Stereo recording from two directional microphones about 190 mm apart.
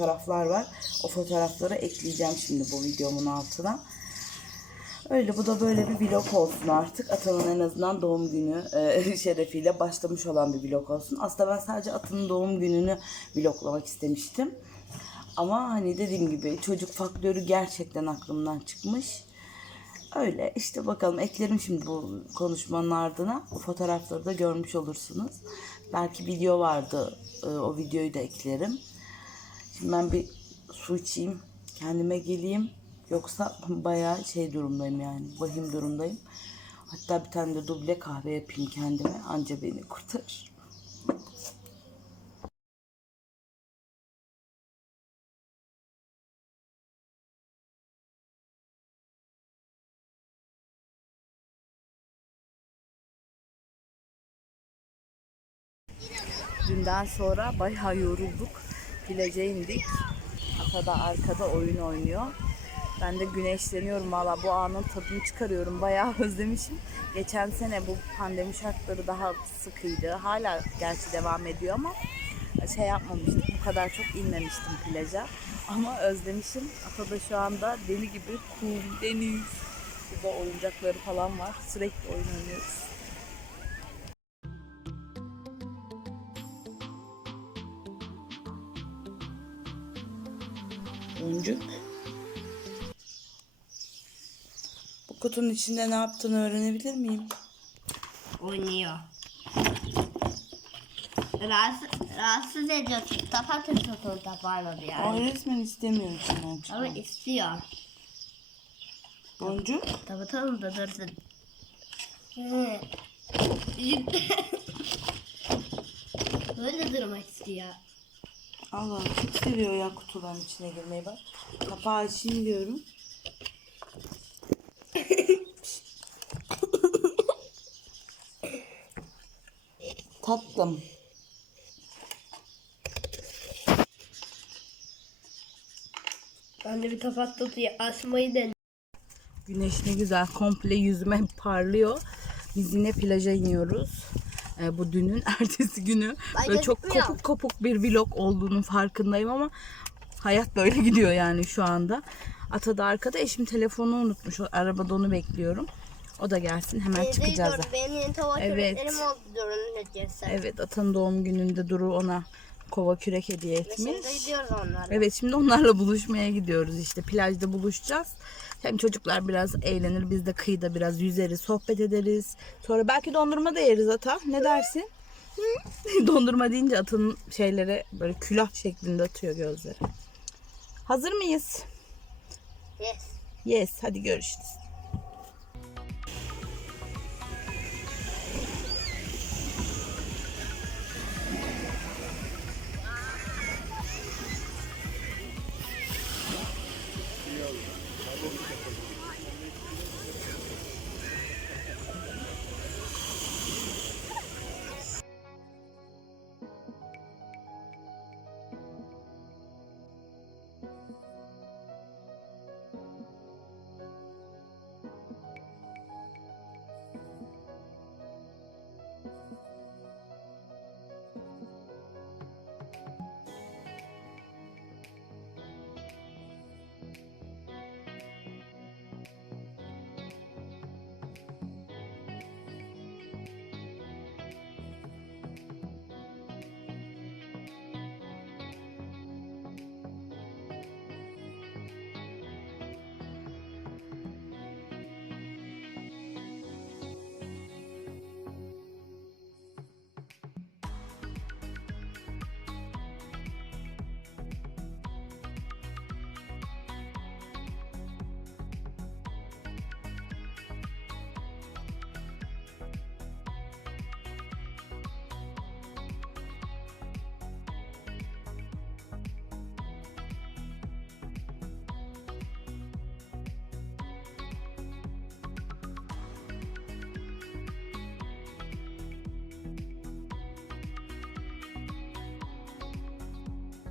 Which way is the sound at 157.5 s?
15° right (ahead or behind).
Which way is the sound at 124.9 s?
45° left (ahead or behind).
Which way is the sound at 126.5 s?
30° left (ahead or behind).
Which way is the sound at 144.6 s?
Centre (ahead or behind).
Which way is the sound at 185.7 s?
Centre (ahead or behind).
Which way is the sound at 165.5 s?
Centre (ahead or behind).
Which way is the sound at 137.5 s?
30° left (ahead or behind).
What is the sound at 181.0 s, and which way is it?
Speech, centre (ahead or behind).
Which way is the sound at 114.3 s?
25° left (ahead or behind).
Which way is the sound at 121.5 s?
20° left (ahead or behind).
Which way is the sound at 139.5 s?
Centre (ahead or behind).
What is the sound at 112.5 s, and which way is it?
Speech, 25° left (ahead or behind).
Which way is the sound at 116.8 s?
30° left (ahead or behind).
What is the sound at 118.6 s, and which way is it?
Speech, 10° left (ahead or behind).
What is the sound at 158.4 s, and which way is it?
Speech, centre (ahead or behind).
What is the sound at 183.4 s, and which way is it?
Speech, centre (ahead or behind).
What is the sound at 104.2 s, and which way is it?
Speech, 30° left (ahead or behind).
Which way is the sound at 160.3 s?
Centre (ahead or behind).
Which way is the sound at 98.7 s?
30° left (ahead or behind).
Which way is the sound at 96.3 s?
15° left (ahead or behind).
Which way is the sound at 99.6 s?
10° right (ahead or behind).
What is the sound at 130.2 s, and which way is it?
Speech, 20° right (ahead or behind).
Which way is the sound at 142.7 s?
Centre (ahead or behind).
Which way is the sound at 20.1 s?
Centre (ahead or behind).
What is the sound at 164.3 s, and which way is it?
Speech, 15° right (ahead or behind).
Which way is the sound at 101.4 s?
25° left (ahead or behind).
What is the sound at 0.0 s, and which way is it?
Speech, centre (ahead or behind).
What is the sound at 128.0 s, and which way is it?
Cough, 40° left (ahead or behind).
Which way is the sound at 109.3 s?
20° left (ahead or behind).